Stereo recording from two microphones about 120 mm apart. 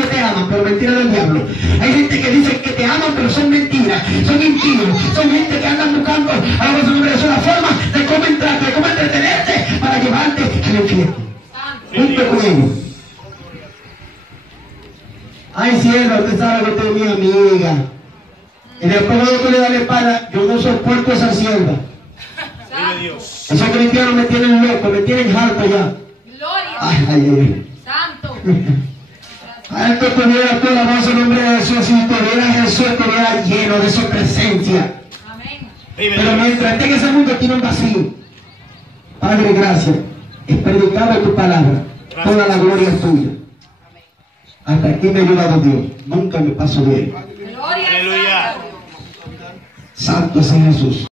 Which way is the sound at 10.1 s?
15° left (ahead or behind).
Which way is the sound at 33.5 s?
20° right (ahead or behind).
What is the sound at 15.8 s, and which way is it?
A man's voice, 5° right (ahead or behind).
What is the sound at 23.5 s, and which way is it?
A man's voice, 5° right (ahead or behind).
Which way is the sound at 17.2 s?
Centre (ahead or behind).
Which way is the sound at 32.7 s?
10° right (ahead or behind).